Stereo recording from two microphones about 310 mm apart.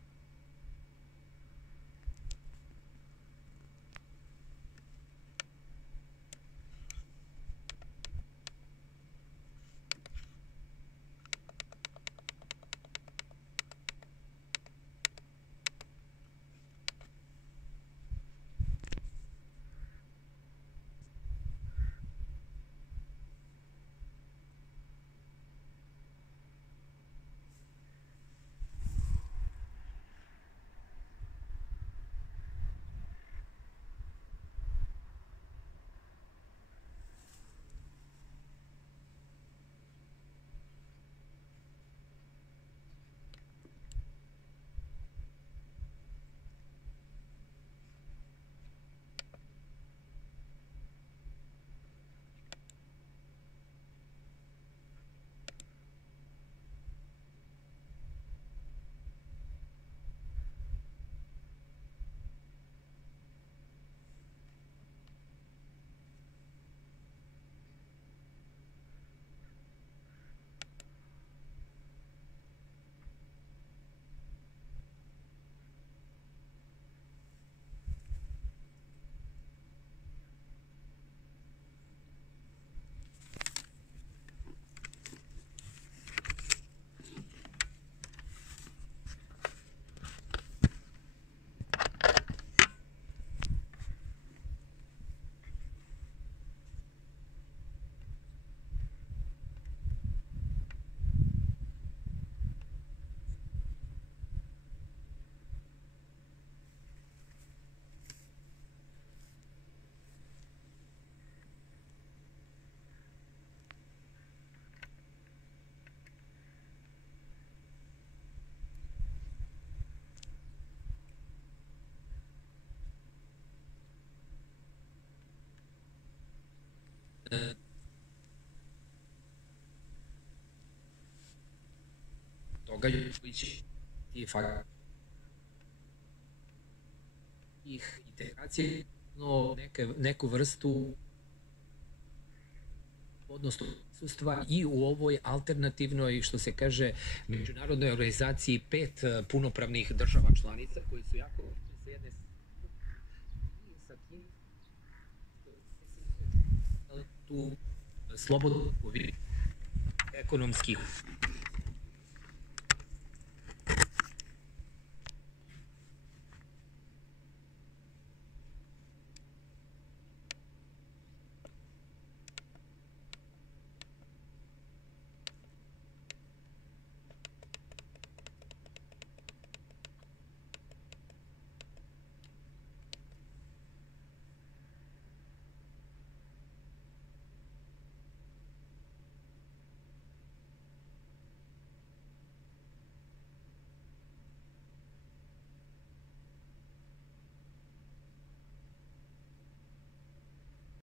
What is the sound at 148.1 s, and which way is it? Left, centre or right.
Speech, left.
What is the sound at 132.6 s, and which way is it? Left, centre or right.
A man's voice, left.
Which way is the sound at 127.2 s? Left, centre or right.
Left.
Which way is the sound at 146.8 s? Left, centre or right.
Left.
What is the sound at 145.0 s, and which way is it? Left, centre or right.
Speech, centre.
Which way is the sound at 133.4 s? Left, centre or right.
Centre.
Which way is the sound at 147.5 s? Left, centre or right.
Centre.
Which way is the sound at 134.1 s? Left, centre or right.
Left.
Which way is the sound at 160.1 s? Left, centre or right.
Left.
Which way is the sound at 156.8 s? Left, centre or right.
Left.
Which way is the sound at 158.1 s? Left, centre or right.
Left.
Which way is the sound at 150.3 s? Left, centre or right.
Right.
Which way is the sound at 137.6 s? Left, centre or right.
Left.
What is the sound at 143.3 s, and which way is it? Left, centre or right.
Speech, left.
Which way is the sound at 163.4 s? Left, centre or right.
Left.